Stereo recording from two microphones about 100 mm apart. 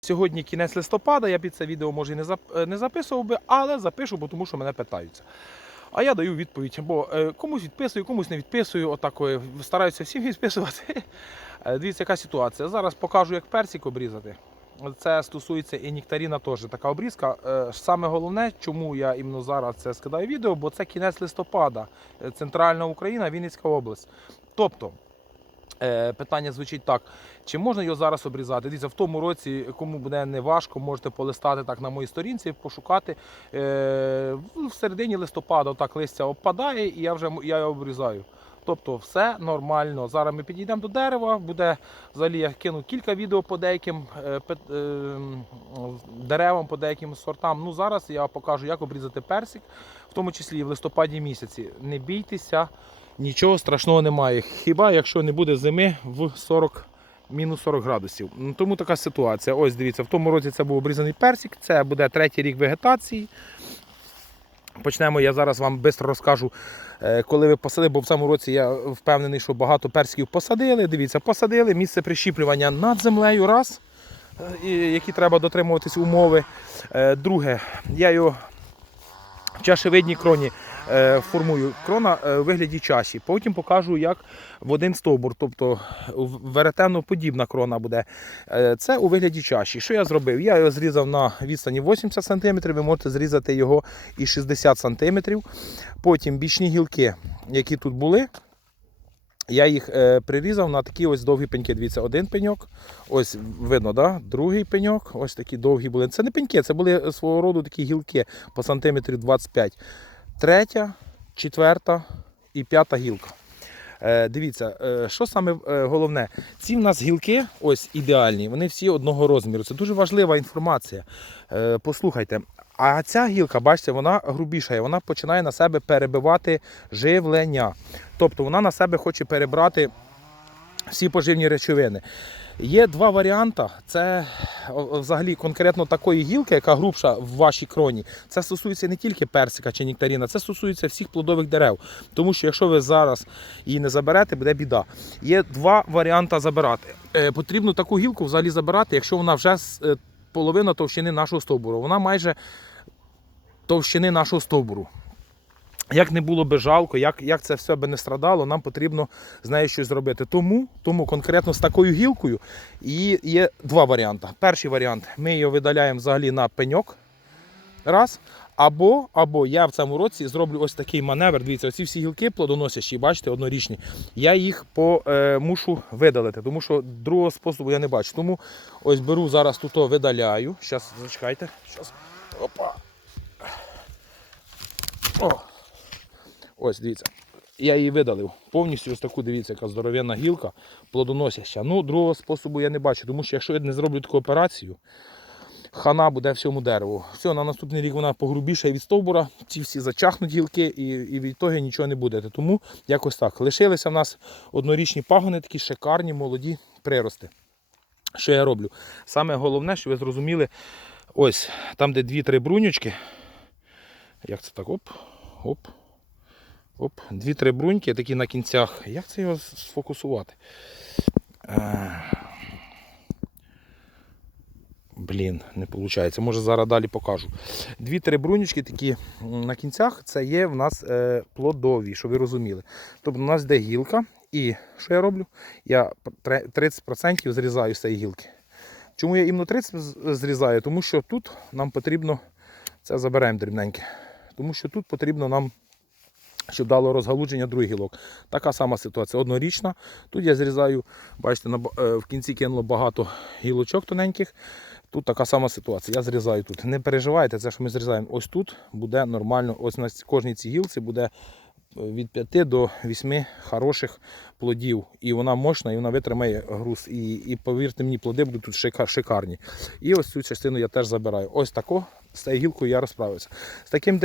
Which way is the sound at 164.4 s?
20° left (ahead or behind).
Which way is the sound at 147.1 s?
45° left (ahead or behind).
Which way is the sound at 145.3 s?
20° left (ahead or behind).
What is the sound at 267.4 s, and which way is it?
Speech, 50° left (ahead or behind).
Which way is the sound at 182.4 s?
55° left (ahead or behind).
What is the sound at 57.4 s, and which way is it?
Speech, 15° right (ahead or behind).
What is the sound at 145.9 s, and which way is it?
Speech, 5° left (ahead or behind).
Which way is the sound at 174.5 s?
45° left (ahead or behind).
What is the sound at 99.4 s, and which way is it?
Speech, 40° left (ahead or behind).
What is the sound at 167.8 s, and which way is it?
Speech, 45° left (ahead or behind).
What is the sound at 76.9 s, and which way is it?
Speech, 25° left (ahead or behind).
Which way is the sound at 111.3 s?
55° left (ahead or behind).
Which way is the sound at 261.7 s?
90° left.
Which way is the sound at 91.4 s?
45° left (ahead or behind).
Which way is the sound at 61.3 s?
20° right (ahead or behind).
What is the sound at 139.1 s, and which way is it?
Speech, 55° left (ahead or behind).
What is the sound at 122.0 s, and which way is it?
Speech, 25° left (ahead or behind).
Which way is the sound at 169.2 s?
55° left (ahead or behind).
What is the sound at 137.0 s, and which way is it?
Speech, 80° left.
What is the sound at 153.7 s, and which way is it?
Speech, 45° left (ahead or behind).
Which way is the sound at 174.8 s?
20° left (ahead or behind).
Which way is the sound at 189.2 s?
60° left (ahead or behind).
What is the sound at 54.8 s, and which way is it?
Speech, 55° right (ahead or behind).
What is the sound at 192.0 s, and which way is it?
Speech, 45° left (ahead or behind).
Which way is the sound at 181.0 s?
20° left (ahead or behind).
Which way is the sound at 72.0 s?
10° left (ahead or behind).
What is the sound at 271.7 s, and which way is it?
Speech, 35° left (ahead or behind).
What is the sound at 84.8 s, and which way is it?
Speech, 25° left (ahead or behind).